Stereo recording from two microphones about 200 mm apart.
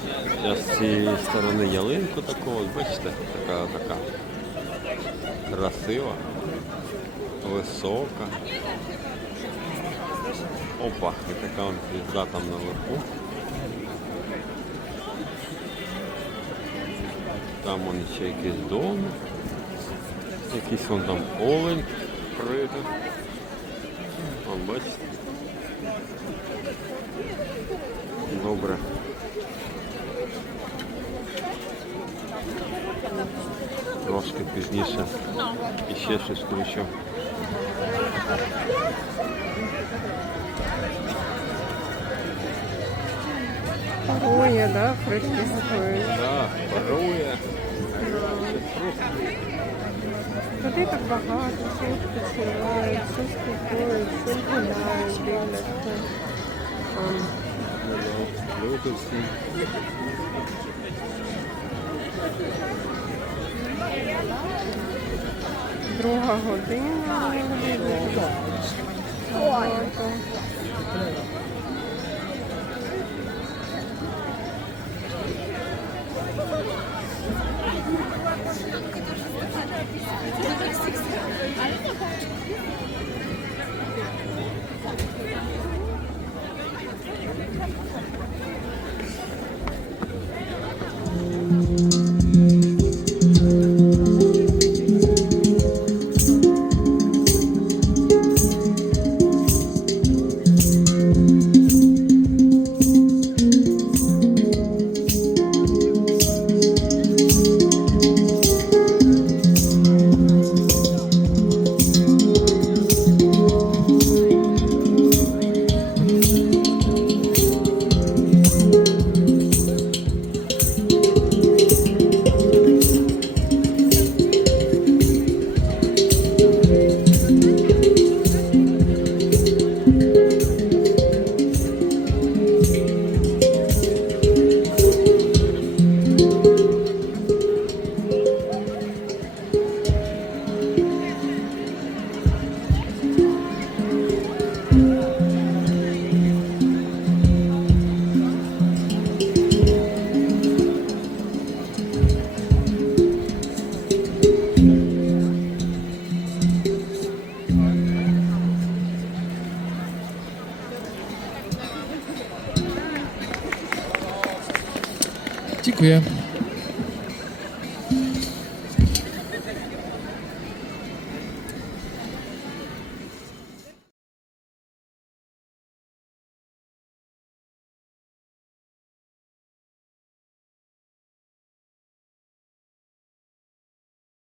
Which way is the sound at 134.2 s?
30° left (ahead or behind).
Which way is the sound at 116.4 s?
30° left (ahead or behind).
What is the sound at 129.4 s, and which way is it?
Music, 55° left (ahead or behind).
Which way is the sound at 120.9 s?
30° left (ahead or behind).